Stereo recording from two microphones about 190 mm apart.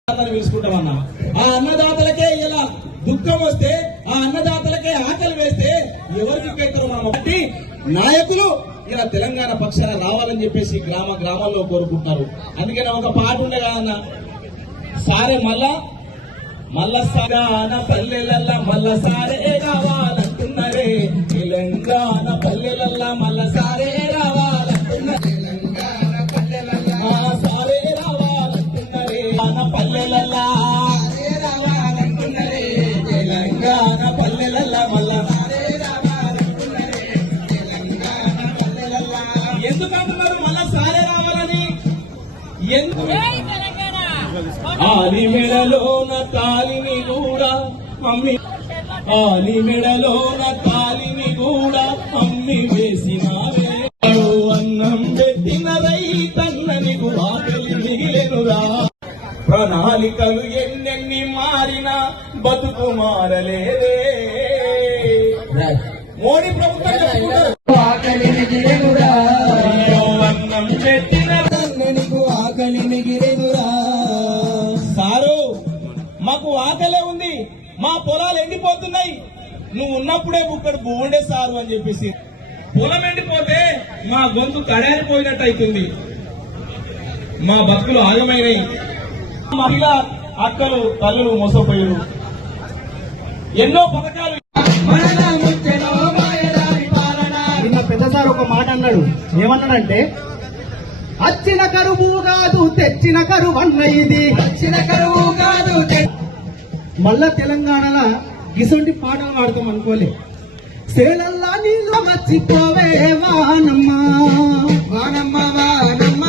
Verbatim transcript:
పిలుచుకుంటామన్నా. ఆ అన్నదాతలకే ఇలా దుఃఖం వస్తే, ఆ అన్నదాతలకే ఆకలి వేస్తే ఎవరు దిక్కైతారో మనం బట్టి నాయకులు ఇలా తెలంగాణ పక్షాన రావాలని చెప్పేసి గ్రామ గ్రామాల్లో కోరుకుంటున్నారు. అందుకని ఒక పాట ఉండే కదన్న, సారే మళ్ళా మళ్ళా సాగాన పల్లెలల్లా మళ్ళా సారే రావాలంటున్నారే, తెలంగాణ పల్లెలల్లా మళ్ళా సారే రావాలంటున్నారే, సారే రావాలంటున్నారే, పల్లెలల్లా రావాలంటున్నారే, తెలంగాణ పల్లెలల్లా మళ్ళా సారే రావాలంటున్నారే, తెలంగాణ పల్లెలల్లా. ఎందుకంటున్నారు మళ్ళా సారే రావాలని? ఎందుకు ఆలి మెడలోన తాలిని కూడా అమ్మి, ఆలి మెడలోన తాలిని కూడా అమ్మి వేసినావే, అన్నం పెట్టిన రైతన్నని ఆకలి మిగిలెనురా. ప్రణాళికలు ఎన్నెన్ని మారినా బతుకు మారలేదే. మోడీ ప్రభుత్వం ఆకలి మిగిలెనురా, అన్నం పెట్టిన రైతన్ననికు ఆకలి మిగిలెనురా. సారు మాకు ఆకలే ఉంది, మా పొలాలు ఎండిపోతున్నాయి, నువ్వు ఉన్నప్పుడే బుక్కడు బోండే సారు అని చెప్పేసి. పొలం ఎండిపోతే మా గొంతు కడారిపోయినట్టు అవుతుంది, మా బతుకులు ఆగమైనవి. మహిళా అక్కలు తల్లులు మోసపోయారు. ఎన్నో పథకాలు. నిన్న పెద్ద సార్ ఒక మాట అన్నాడు, ఏమన్నాడంటే అచ్చిన కరువు కాదు తెచ్చిన కరువు అన్న, ఇది వచ్చిన కరువు కాదు. మళ్ళా తెలంగాణలో గిసొంటి పాటలు పాడతాం అనుకోలే. సేలల్లా నీళ్ళు మర్చిపోవే వానమ్మ వానమ్మ వానమ్మ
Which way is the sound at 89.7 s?
30° left (ahead or behind).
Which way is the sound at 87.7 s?
70° left (ahead or behind).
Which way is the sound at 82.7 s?
70° left (ahead or behind).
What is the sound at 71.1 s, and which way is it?
Music, 40° right (ahead or behind).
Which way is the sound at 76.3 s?
40° right (ahead or behind).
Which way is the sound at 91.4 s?
30° left (ahead or behind).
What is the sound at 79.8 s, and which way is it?
A man's voice, 40° right (ahead or behind).